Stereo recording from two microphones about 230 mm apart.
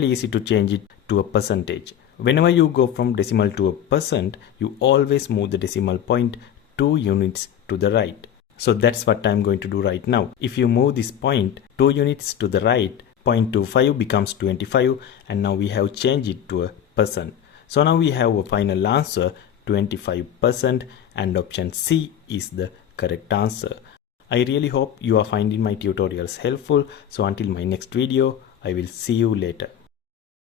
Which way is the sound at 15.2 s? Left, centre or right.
Left.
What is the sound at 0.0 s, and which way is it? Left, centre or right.
Speech, left.